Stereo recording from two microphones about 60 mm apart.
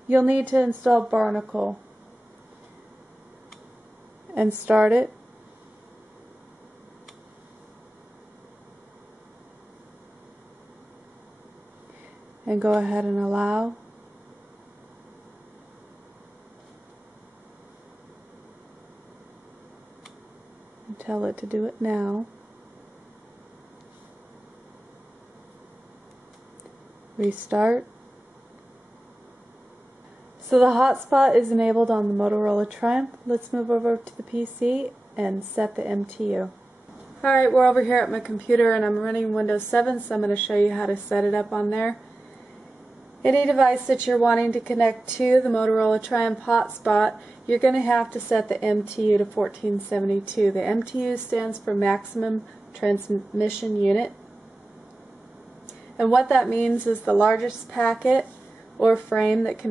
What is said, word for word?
You'll need to install Barnacle and start it. And go ahead and allow. And tell it to do it now. Restart. So the hotspot is enabled on the Motorola Triumph. Let's move over to the P C and set the M T U. Alright, we're over here at my computer and I'm running Windows seven, so I'm going to show you how to set it up on there. Any device that you're wanting to connect to the Motorola Triumph hotspot, you're going to have to set the M T U to fourteen seventy-two. The M T U stands for Maximum Transmission Unit. And what that means is the largest packet or frame that can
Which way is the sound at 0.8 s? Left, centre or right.
Centre.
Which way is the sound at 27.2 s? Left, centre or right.
Right.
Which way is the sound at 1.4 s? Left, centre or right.
Centre.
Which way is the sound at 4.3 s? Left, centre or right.
Right.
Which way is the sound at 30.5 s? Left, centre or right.
Centre.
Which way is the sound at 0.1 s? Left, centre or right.
Right.